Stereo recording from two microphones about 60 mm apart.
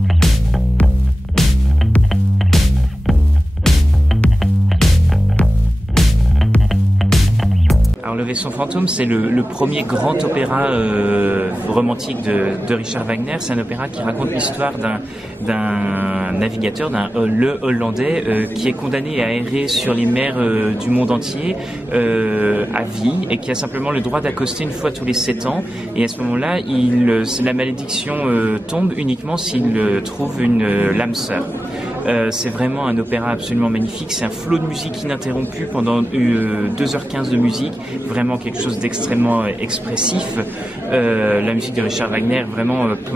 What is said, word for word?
Alors Le Vaisseau Fantôme, c'est le, le premier grand opéra euh, romantique de, de Richard Wagner. C'est un opéra qui raconte l'histoire d'un, d'un navigateur, d'un le Hollandais, euh, qui est condamné à errer sur les mers euh, du monde entier euh, à vie et qui a simplement le droit d'accoster une fois tous les sept ans. Et à ce moment-là, il, la malédiction euh, tombe uniquement s'il euh, trouve une euh, l'âme sœur. Euh, c'est vraiment un opéra absolument magnifique. C'est un flot de musique ininterrompu pendant euh, deux heures quinze de musique. Vraiment quelque chose d'extrêmement euh, expressif. Euh, la musique de Richard Wagner, vraiment... Euh,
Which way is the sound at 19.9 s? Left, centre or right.
Right.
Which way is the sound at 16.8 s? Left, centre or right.
Centre.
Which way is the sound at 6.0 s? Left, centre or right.
Centre.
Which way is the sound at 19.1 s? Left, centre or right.
Centre.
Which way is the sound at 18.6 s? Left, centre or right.
Centre.